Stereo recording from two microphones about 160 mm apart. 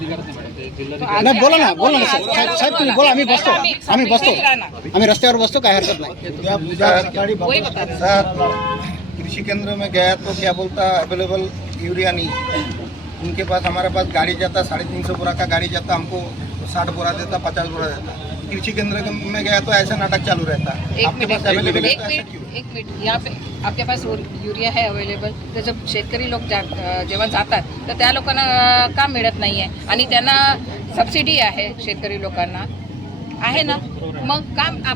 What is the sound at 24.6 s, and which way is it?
A woman's voice, 25° left (ahead or behind).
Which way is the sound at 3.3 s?
80° left.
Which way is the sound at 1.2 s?
60° left (ahead or behind).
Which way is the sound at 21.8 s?
60° left (ahead or behind).